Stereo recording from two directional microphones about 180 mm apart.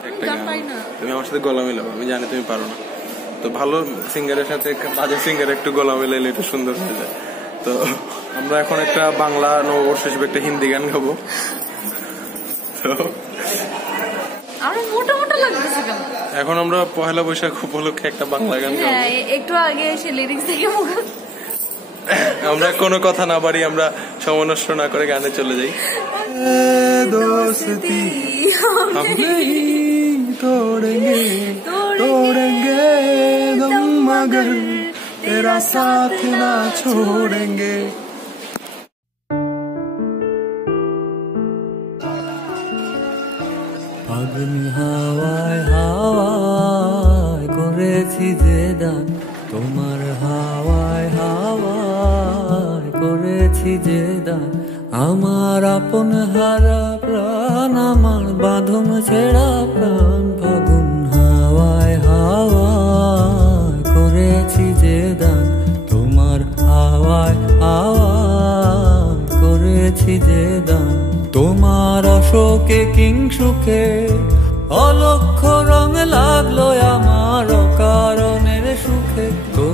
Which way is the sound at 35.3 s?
20° right (ahead or behind).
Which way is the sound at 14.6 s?
20° left (ahead or behind).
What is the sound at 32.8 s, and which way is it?
Music, 10° right (ahead or behind).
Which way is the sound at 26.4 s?
5° right (ahead or behind).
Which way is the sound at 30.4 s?
5° right (ahead or behind).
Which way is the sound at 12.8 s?
10° right (ahead or behind).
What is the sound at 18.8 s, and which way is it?
Carnatic music, 25° left (ahead or behind).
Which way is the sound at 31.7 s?
20° left (ahead or behind).